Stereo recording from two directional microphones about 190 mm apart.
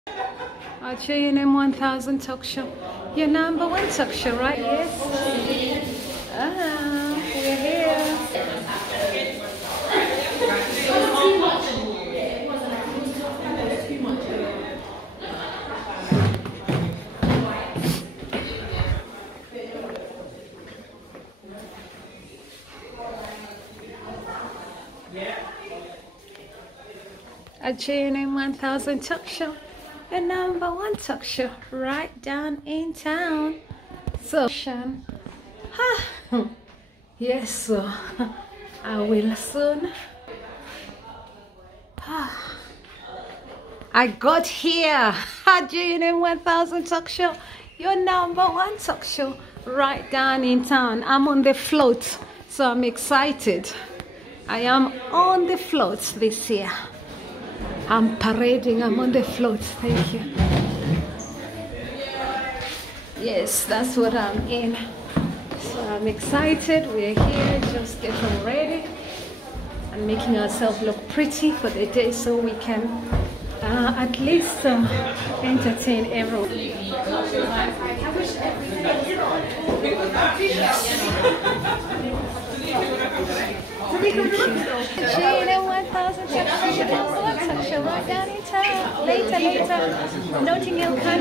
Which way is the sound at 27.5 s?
Centre (ahead or behind).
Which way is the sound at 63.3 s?
Centre (ahead or behind).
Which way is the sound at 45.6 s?
5° right (ahead or behind).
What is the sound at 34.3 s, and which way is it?
A woman's voice, centre (ahead or behind).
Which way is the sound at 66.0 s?
5° left (ahead or behind).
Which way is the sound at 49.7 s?
Centre (ahead or behind).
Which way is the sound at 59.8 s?
10° right (ahead or behind).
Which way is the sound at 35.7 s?
10° left (ahead or behind).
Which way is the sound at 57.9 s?
Centre (ahead or behind).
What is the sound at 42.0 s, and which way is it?
Gasp, 15° left (ahead or behind).